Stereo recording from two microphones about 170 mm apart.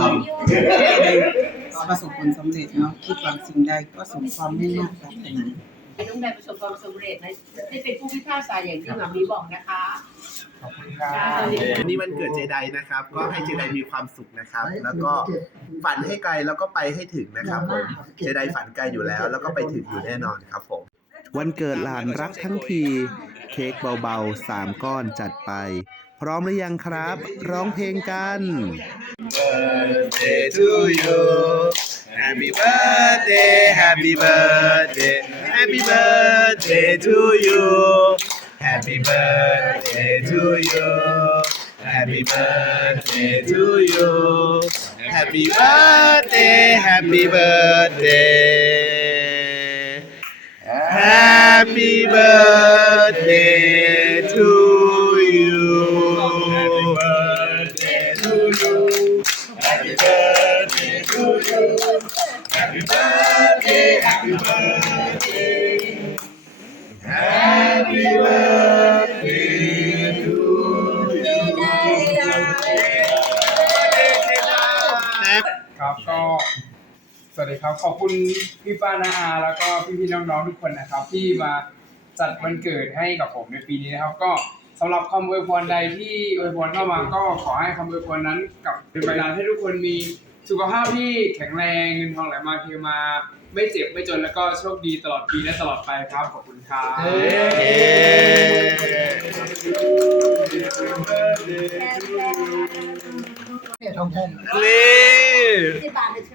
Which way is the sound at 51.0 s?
5° left (ahead or behind).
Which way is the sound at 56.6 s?
Centre (ahead or behind).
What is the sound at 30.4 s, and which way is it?
Male singing, 5° right (ahead or behind).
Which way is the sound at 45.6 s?
25° left (ahead or behind).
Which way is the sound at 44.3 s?
40° left (ahead or behind).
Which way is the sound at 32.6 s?
20° right (ahead or behind).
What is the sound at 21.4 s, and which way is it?
Male singing, centre (ahead or behind).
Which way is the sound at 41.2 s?
20° left (ahead or behind).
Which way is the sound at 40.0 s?
15° left (ahead or behind).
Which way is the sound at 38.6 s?
10° left (ahead or behind).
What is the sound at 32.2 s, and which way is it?
Speech, 15° right (ahead or behind).